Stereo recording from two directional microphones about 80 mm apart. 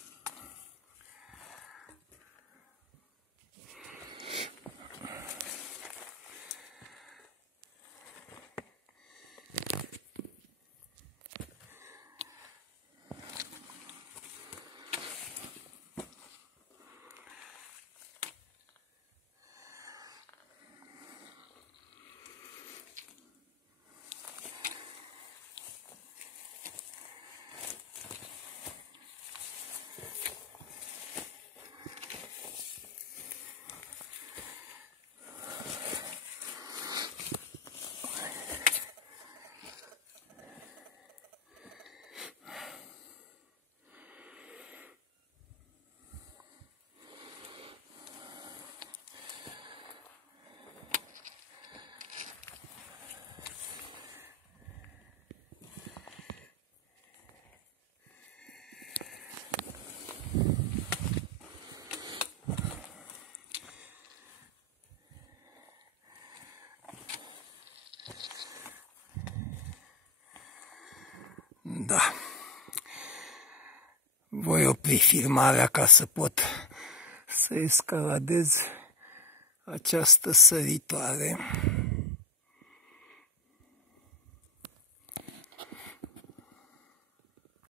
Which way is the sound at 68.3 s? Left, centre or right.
Right.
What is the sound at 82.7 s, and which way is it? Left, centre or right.
Wheeze, centre.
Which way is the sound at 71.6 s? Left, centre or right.
Centre.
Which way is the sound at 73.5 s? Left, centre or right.
Centre.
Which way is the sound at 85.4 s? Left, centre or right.
Centre.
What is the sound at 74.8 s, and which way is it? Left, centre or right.
Speech, centre.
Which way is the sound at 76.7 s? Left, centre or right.
Centre.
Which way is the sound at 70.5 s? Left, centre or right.
Centre.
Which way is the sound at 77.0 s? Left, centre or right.
Centre.